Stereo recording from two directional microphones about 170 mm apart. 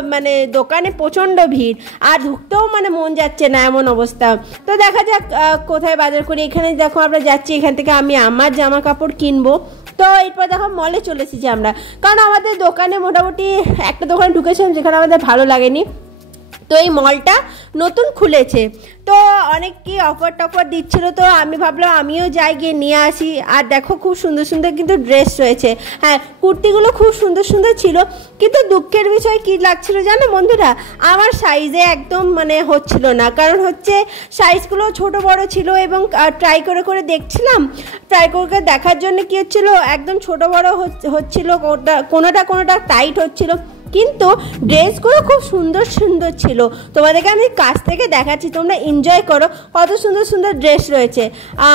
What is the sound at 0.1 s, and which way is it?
A woman's voice, 40° right (ahead or behind).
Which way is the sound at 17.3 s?
35° right (ahead or behind).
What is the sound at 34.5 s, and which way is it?
A woman's voice, 35° right (ahead or behind).